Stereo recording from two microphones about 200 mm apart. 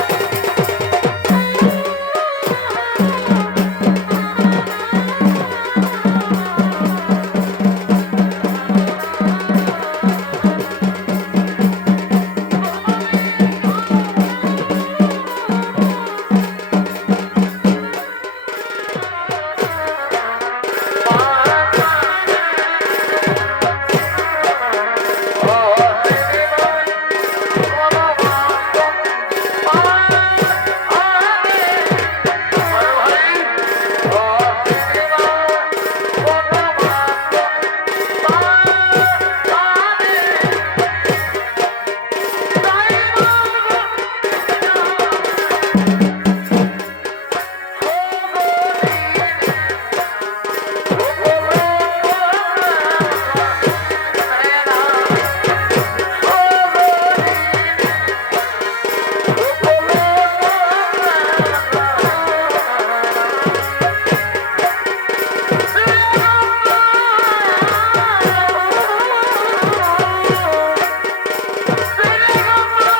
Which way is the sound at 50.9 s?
45° left (ahead or behind).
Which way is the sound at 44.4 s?
40° left (ahead or behind).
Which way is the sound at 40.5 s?
40° left (ahead or behind).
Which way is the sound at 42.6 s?
20° right (ahead or behind).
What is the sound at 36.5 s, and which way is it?
Music, 45° left (ahead or behind).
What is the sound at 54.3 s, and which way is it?
Music, 20° right (ahead or behind).